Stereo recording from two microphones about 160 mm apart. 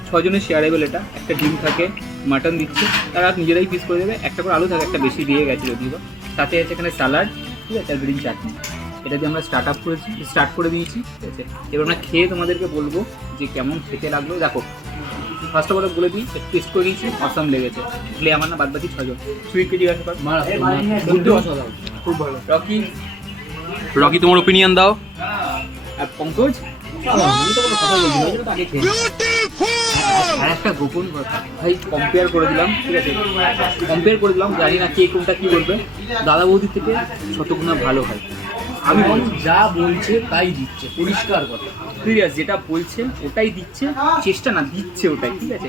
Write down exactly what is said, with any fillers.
ছজনের shareable, এটা একটা ডিম থাকে, মাটন দিচ্ছে, তারা নিজেরাই পিস করে দেবে। একটা করে আলু থাকে, একটা বেশি দিয়ে গেছে যদিও। সাথে আছে এখানে স্যালাড, ঠিক আছে, আর গ্রিন চাটনি। এটা দিয়ে আমরা স্টার্ট আপ করেছি, স্টার্ট করে দিয়েছি, ঠিক আছে। এবার আমরা খেয়ে তোমাদেরকে বলবো যে কেমন খেতে লাগলো। দেখো, ফার্স্ট অফ অল বলে দিই, টেস্ট করে দিয়েছি, অসাম লেগেছে। খেলে আমার না বাদ বাকি ছজন। সুইট কেজি আছে খুব ভালো। রকি, রকি তোমার ওপিনিয়ন দাও। আর পঙ্কজ, আর একটা গোপন কথা ভাই, কম্পেয়ার করে দিলাম, ঠিক আছে, কম্পেয়ার করে দিলাম, জানি না কে কোনটা কী বলবে। দাদা বৌদির থেকে শতগুণা ভালো হয়। আমি যা বলছে তাই দিচ্ছে, পরিষ্কার কথা, সিরিয়াস, যেটা বলছে ওটাই দিচ্ছে, চেষ্টা না দিচ্ছে ওটাই, ঠিক আছে।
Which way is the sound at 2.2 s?
Centre (ahead or behind).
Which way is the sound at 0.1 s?
Centre (ahead or behind).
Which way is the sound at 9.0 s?
20° left (ahead or behind).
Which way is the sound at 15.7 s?
Centre (ahead or behind).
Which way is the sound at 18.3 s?
25° right (ahead or behind).